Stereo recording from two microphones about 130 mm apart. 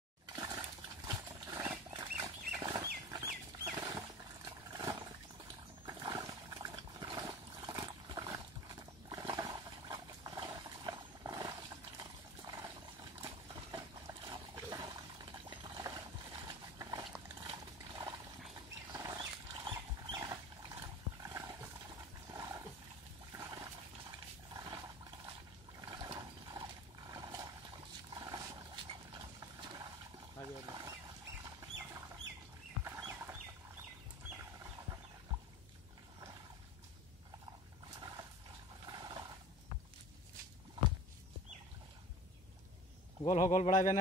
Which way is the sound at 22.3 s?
25° right (ahead or behind).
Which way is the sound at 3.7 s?
30° right (ahead or behind).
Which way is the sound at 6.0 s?
30° right (ahead or behind).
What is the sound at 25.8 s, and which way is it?
Mechanisms, 35° right (ahead or behind).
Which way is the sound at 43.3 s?
65° left (ahead or behind).